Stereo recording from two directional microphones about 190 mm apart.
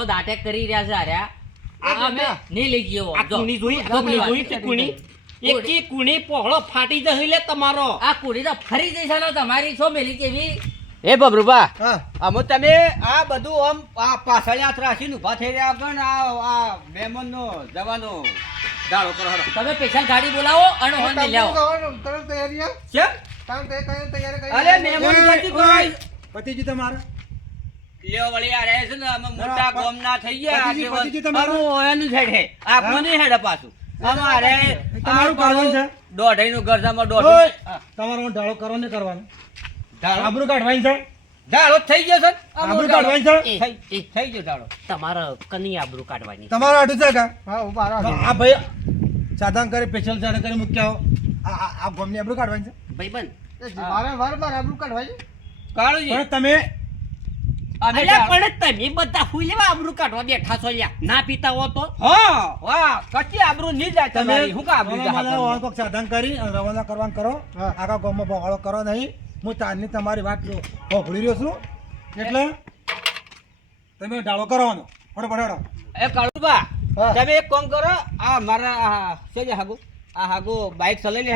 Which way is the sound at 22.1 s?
5° left (ahead or behind).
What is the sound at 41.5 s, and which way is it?
A man's voice, 20° right (ahead or behind).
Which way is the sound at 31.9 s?
10° right (ahead or behind).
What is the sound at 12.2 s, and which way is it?
A man's voice, 5° right (ahead or behind).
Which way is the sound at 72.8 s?
5° right (ahead or behind).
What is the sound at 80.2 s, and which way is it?
A man's voice, 25° right (ahead or behind).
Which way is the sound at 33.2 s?
15° right (ahead or behind).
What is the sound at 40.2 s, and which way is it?
A man's voice, 10° right (ahead or behind).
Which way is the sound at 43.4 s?
15° right (ahead or behind).